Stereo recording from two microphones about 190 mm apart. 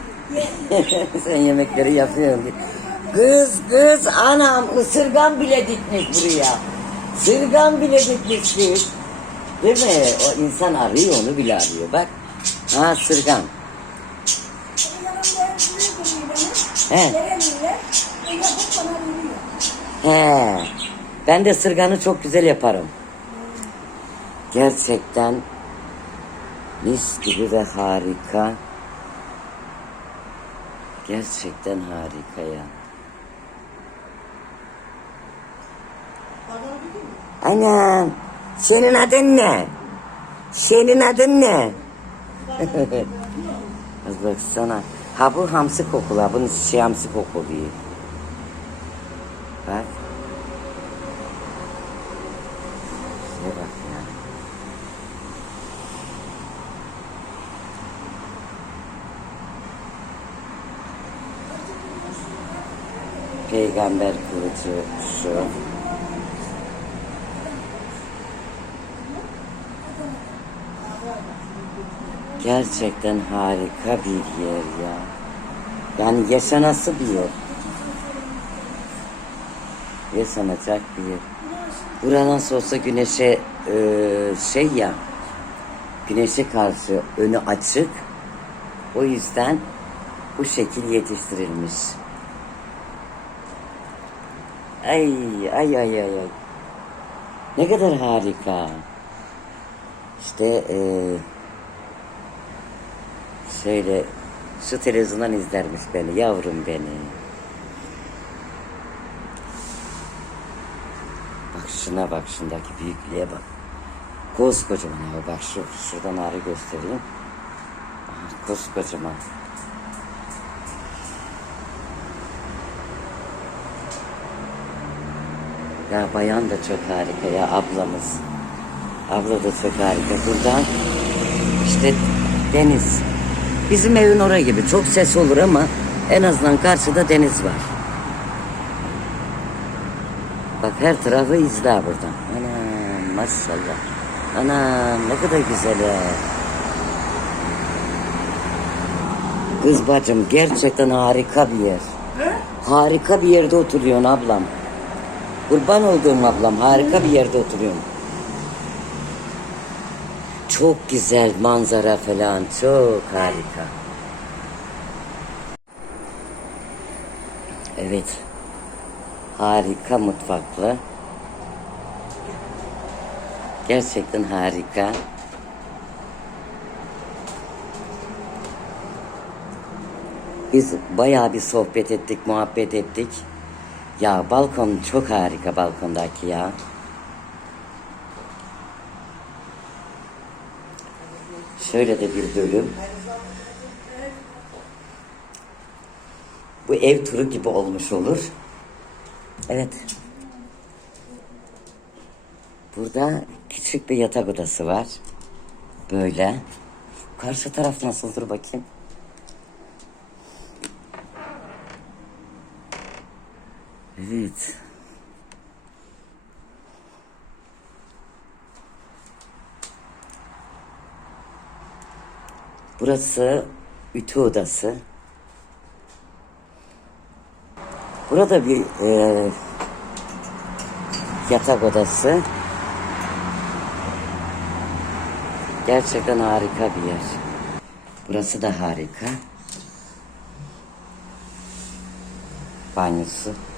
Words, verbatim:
Sen yemekleri yapıyorsun diye. Kız kız anam ısırgan bile dikmiş buraya. Sırgan bile dikmiş kız. Değil mi? O insan arıyor, onu bile arıyor. Bak. Ha sırgan. He. He. Ben de sırganı çok güzel yaparım. Gerçekten mis gibi ve harika. Gerçekten harika ya. Anam, senin adın ne? Senin adın ne? Az baksana. Ha bu hamsi kokulu, bunun şey hamsi kokulu. Bak. Şuraya bak ya. Peygamber kılıcı şu. Gerçekten harika bir yer ya. Yani yaşanası bir yer. Yaşanacak bir yer. Bura nasıl olsa güneşe e, şey ya, güneşe karşı önü açık. O yüzden bu şekil yetiştirilmiş. Ay ay ay ay. Ne kadar harika. İşte e, şöyle şu televizyondan izlermiş beni, yavrum beni. Bak şuna bak, şundaki büyüklüğe bak. Koskocaman ya, bak şu, şuradan ağrı göstereyim. Aha, koskocaman. Ya bayan da çok harika ya, ablamız. Abla da çok harika. Buradan işte deniz. Bizim evin oraya gibi çok ses olur ama en azından karşıda deniz var. Bak her tarafı izle buradan. Anam maşallah. Anam ne kadar güzel ya. Kız bacım gerçekten harika bir yer. He? Harika bir yerde oturuyorsun ablam. Kurban olduğum ablam, harika bir yerde oturuyorsun. Çok güzel manzara falan, çok harika. Evet, harika mutfaklı. Gerçekten harika. Biz bayağı bir sohbet ettik, muhabbet ettik. Ya balkon çok harika, balkondaki ya. Şöyle de bir bölüm. Bu ev turu gibi olmuş olur. Evet. Burada küçük bir yatak odası var. Böyle. Karşı taraf nasıldır bakayım. Evet. Burası ütü odası. Burada bir e, yatak odası. Gerçekten harika bir yer. Burası da harika. Banyosu.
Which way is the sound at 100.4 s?
20° left (ahead or behind).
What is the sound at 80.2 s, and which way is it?
Speech, 10° left (ahead or behind).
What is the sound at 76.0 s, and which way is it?
Speech, 15° left (ahead or behind).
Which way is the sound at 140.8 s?
5° left (ahead or behind).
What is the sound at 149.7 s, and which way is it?
Speech, 40° left (ahead or behind).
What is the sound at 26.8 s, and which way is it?
Speech, 25° left (ahead or behind).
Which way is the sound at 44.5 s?
5° left (ahead or behind).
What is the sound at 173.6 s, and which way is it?
Speech, centre (ahead or behind).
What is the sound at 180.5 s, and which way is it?
Speech, 15° left (ahead or behind).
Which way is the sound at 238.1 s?
5° left (ahead or behind).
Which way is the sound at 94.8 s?
10° left (ahead or behind).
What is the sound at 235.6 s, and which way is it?
Speech, 5° left (ahead or behind).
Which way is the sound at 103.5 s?
10° left (ahead or behind).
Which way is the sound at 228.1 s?
10° left (ahead or behind).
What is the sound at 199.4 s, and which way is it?
Speech, 10° left (ahead or behind).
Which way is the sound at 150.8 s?
10° left (ahead or behind).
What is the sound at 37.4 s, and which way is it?
Speech, 15° left (ahead or behind).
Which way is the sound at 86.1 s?
10° left (ahead or behind).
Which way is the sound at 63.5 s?
5° left (ahead or behind).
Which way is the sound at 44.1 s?
5° left (ahead or behind).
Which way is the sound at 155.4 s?
10° right (ahead or behind).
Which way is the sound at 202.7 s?
20° left (ahead or behind).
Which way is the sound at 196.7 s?
5° left (ahead or behind).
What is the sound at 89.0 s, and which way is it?
Speech, 5° left (ahead or behind).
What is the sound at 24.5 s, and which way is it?
Speech, 10° left (ahead or behind).